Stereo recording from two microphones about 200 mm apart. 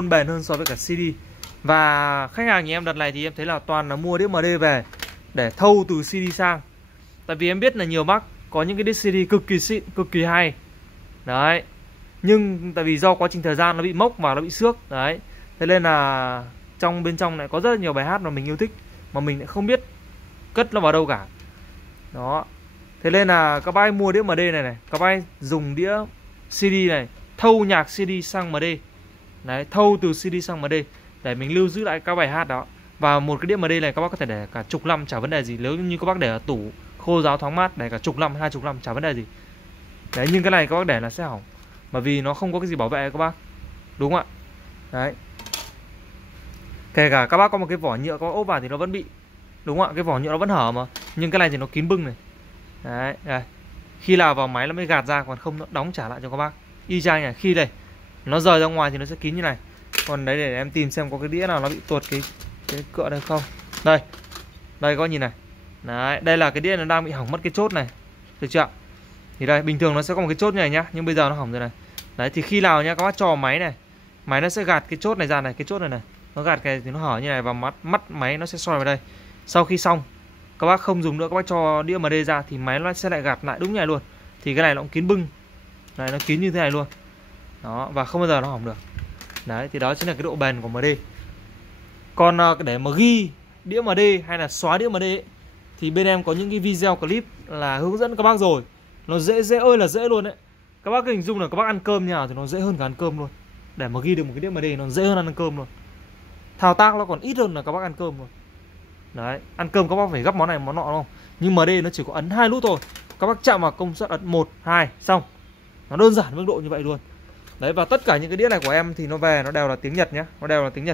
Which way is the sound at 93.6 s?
20° left (ahead or behind).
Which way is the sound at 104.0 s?
45° left (ahead or behind).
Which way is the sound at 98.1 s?
30° left (ahead or behind).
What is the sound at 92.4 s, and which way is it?
A man's voice, 25° left (ahead or behind).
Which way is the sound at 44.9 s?
15° left (ahead or behind).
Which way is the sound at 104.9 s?
25° left (ahead or behind).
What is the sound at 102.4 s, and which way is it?
Speech, 35° left (ahead or behind).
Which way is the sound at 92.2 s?
10° left (ahead or behind).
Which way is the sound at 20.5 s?
5° left (ahead or behind).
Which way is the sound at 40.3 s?
10° left (ahead or behind).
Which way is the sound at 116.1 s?
30° left (ahead or behind).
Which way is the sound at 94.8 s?
30° left (ahead or behind).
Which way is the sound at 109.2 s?
10° left (ahead or behind).